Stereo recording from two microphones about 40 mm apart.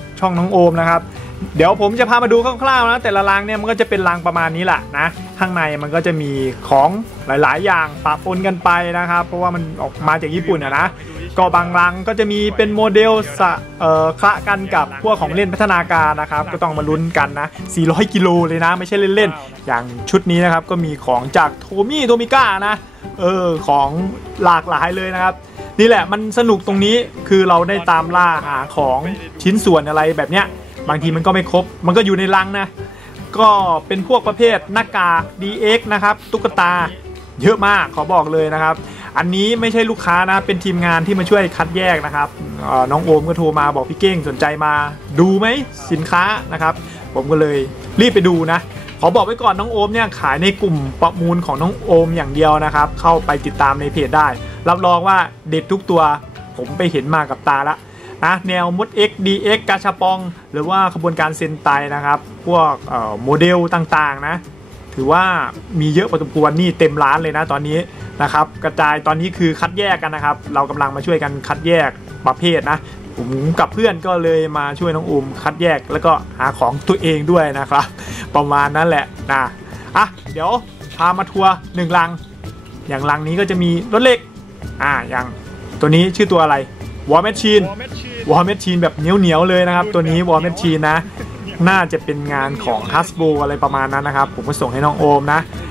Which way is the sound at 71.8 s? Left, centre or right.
Centre.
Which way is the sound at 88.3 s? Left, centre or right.
Centre.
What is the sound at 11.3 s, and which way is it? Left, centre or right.
Speech, left.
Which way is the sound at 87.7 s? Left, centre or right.
Right.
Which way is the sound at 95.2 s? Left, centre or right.
Centre.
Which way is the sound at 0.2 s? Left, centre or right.
Left.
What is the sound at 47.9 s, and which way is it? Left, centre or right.
A man's voice, centre.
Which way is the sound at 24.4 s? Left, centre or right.
Centre.